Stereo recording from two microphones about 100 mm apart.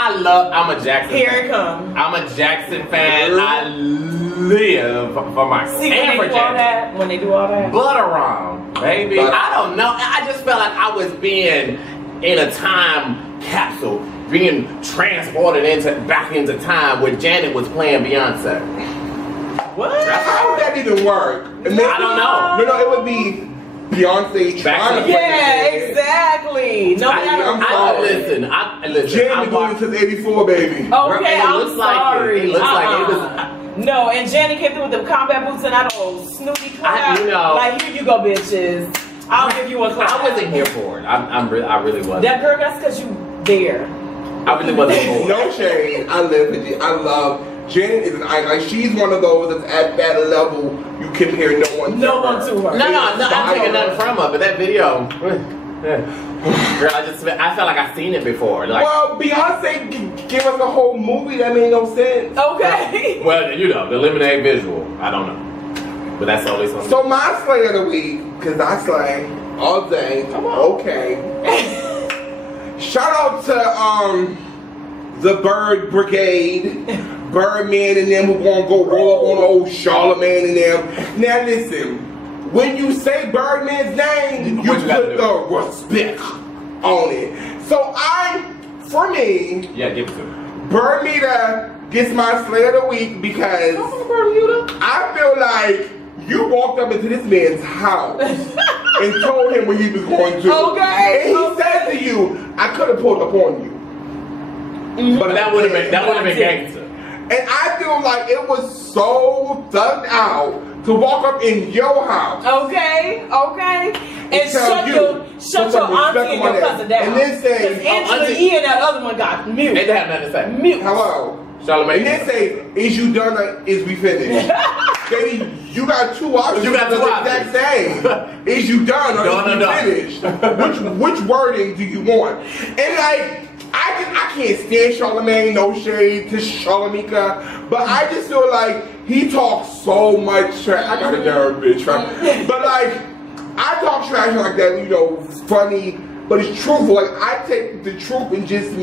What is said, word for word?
I love, I'm a Jackson Here fan. Here it comes. I'm a Jackson fan. I live for my See, when they do all that, when they do all that. Butterworm, baby. Butter. I don't know. I just felt like I was being in a time capsule, being transported into back into time where Janet was playing Beyonce. What? How would that even work? I don't know. No, no, it would be Beyonce trying to play Yeah, exactly. No, I, I, I, listen, I listen. Janet moved to eighty-four, baby. Okay, it I'm looks sorry. Like it. It looks uh-uh. like it was. I, no, and Janet came through with the combat boots and that old snooty clap. You know, like here you go, bitches. I'll give you a clap. I wasn't here for it. I'm, I'm really, I really wasn't. That girl, that's because you there. I really wasn't for it. No shame. I live with you. I love. Janet is an icon. She's one of those that's at that level you compare no one to no her. one to her. No, no, no. I'm taking nothing from her, but that video, girl, I just I felt like I've seen it before. Like, well, Beyonce gave us a whole movie that made no sense. Okay. Well, you know, the Lemonade visual. I don't know, but that's always something. So my slay of the week, because I slay all day. Come on. Okay. Shout out to um the Bird Brigade. Birdman and them who gonna go roll up on old Charlamagne and them. Now listen, when you say Birdman's name, you, you put the respect on it. So I, for me, yeah, give it to me. Bermuda gets my slay of the week because I feel like you walked up into this man's house and told him what he was going to. Okay. And he okay. said to you, I could have pulled up on you. Mm-hmm. But that would have been that would have been gangster. And I feel like it was so thugged out to walk up in your house. Okay, okay. And shut you, your, shut your auntie and your cousin down. And then say, because Angela oh, E and that other one got mute. They didn't have nothing to say. Mute. Hello. Charlamagne. And then say, is you done or is we finished? Baby, you got two options. You got two options. Exact same. Is you done or no, is no, we no. finished? Which, which wording do you want? And like, I, just, I can't stand Charlamagne, no shade to Charlamika, but I just feel like he talks so much trash. I got a nerve, bitch, right? But like, I talk trash like that, you know, funny, but it's truthful. Like, I take the truth and just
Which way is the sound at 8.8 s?
Centre (ahead or behind).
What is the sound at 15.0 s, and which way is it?
A man's voice, 5° right (ahead or behind).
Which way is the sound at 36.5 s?
Centre (ahead or behind).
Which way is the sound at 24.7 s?
5° left (ahead or behind).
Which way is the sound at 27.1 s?
Centre (ahead or behind).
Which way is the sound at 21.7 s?
Centre (ahead or behind).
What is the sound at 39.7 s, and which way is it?
A man's voice, centre (ahead or behind).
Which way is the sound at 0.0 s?
Centre (ahead or behind).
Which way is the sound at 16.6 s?
Centre (ahead or behind).